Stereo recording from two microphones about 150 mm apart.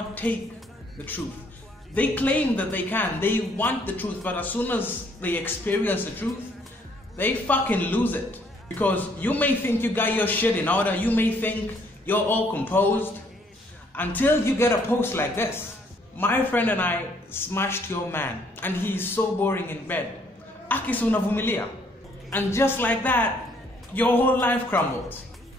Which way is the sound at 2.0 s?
10° left (ahead or behind).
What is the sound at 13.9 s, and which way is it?
A man's voice, 10° left (ahead or behind).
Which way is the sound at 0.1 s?
10° left (ahead or behind).